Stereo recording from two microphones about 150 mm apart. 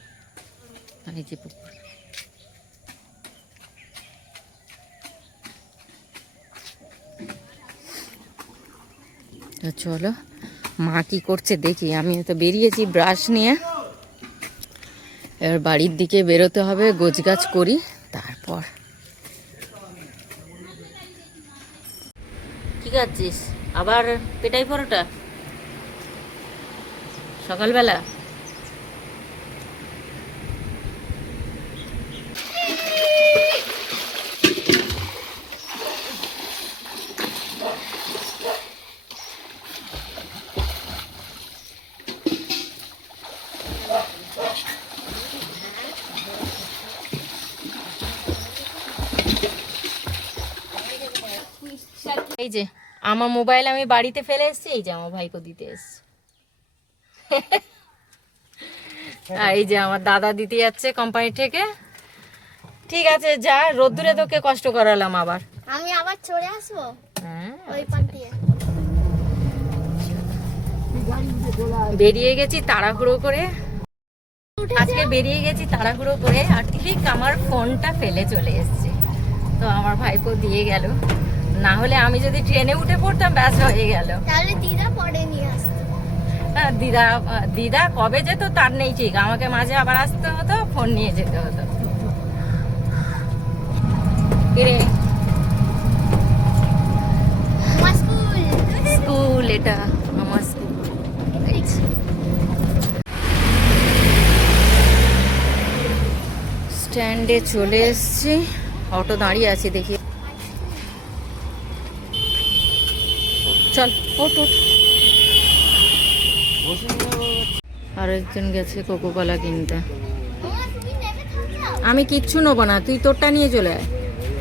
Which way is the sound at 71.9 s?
10° right (ahead or behind).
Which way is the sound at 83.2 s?
5° right (ahead or behind).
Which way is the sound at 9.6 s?
30° right (ahead or behind).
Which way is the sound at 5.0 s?
90° right.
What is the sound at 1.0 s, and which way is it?
Speech, centre (ahead or behind).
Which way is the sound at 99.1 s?
Centre (ahead or behind).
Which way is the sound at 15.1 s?
35° right (ahead or behind).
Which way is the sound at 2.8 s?
90° right.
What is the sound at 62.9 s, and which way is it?
Speech, 5° right (ahead or behind).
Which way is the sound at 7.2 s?
90° right.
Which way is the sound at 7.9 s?
30° right (ahead or behind).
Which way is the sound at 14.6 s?
35° right (ahead or behind).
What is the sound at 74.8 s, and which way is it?
A woman's voice, 10° right (ahead or behind).